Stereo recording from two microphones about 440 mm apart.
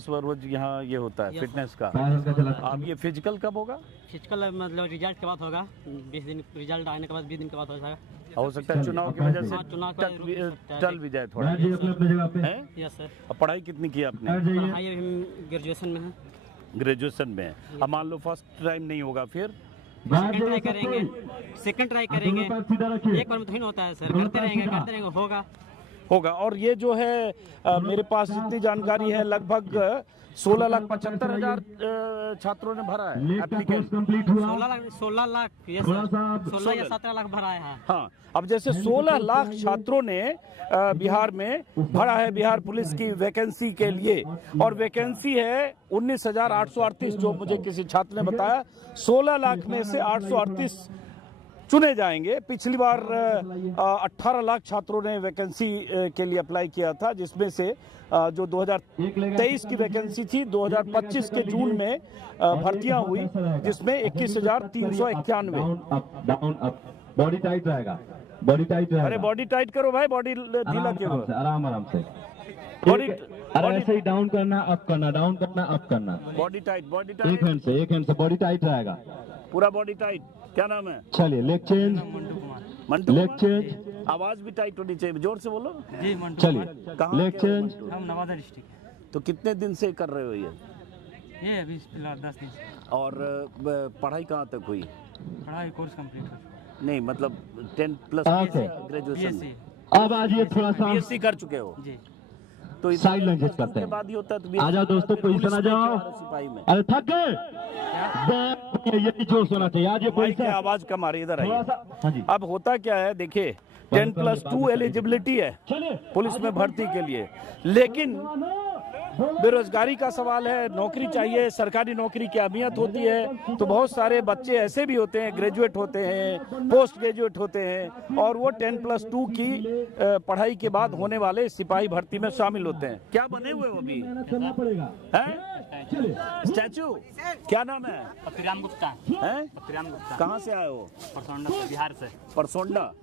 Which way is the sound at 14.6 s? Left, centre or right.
Left.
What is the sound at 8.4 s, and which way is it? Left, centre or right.
Speech, centre.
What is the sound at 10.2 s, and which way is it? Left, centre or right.
Speech, centre.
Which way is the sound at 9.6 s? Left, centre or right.
Left.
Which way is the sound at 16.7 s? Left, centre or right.
Centre.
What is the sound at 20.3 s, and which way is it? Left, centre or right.
Speech, left.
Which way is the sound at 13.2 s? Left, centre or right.
Centre.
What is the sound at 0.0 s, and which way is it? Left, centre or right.
Speech, centre.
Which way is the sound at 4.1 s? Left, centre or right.
Left.